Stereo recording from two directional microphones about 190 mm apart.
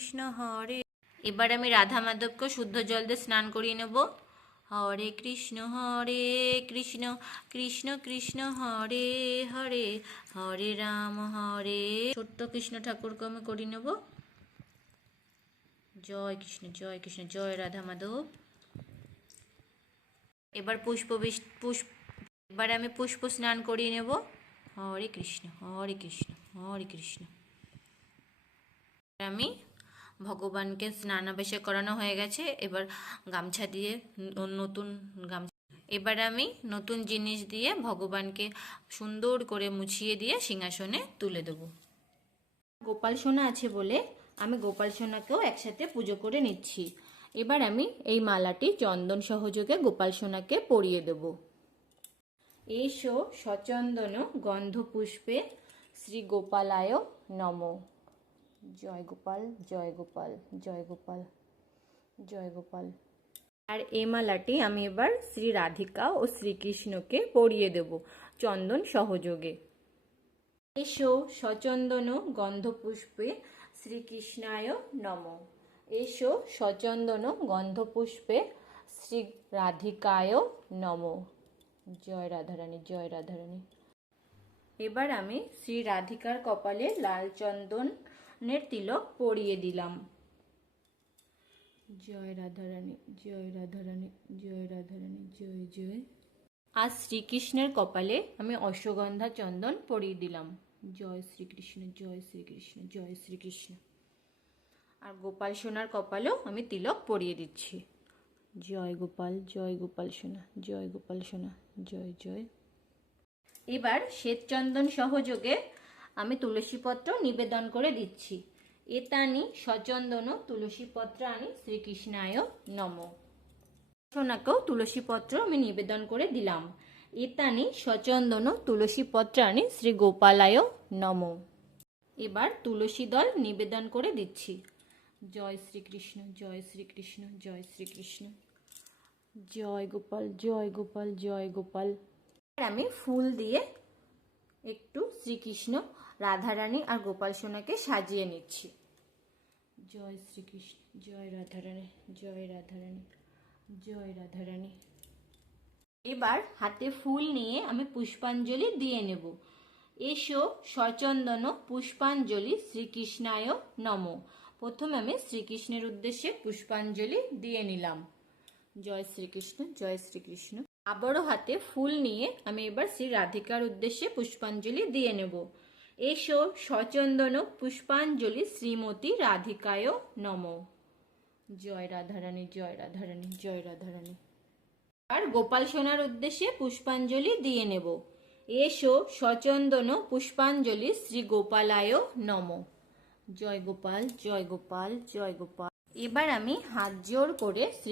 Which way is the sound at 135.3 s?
60° right (ahead or behind).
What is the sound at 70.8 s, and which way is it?
Speech, 20° right (ahead or behind).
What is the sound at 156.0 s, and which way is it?
Speech, 15° right (ahead or behind).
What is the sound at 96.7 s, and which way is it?
Speech, 30° right (ahead or behind).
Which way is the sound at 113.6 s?
5° right (ahead or behind).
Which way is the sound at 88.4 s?
5° left (ahead or behind).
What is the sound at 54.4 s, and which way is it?
Speech, 50° right (ahead or behind).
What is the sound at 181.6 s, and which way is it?
A woman's voice, 50° right (ahead or behind).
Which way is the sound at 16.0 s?
Centre (ahead or behind).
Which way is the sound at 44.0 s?
35° right (ahead or behind).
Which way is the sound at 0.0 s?
10° right (ahead or behind).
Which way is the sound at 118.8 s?
55° right (ahead or behind).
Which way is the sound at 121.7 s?
55° right (ahead or behind).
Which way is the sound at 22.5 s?
5° left (ahead or behind).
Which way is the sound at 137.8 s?
35° right (ahead or behind).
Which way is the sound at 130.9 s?
20° right (ahead or behind).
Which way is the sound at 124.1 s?
10° right (ahead or behind).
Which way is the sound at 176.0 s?
30° right (ahead or behind).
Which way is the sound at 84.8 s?
10° right (ahead or behind).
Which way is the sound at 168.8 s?
30° right (ahead or behind).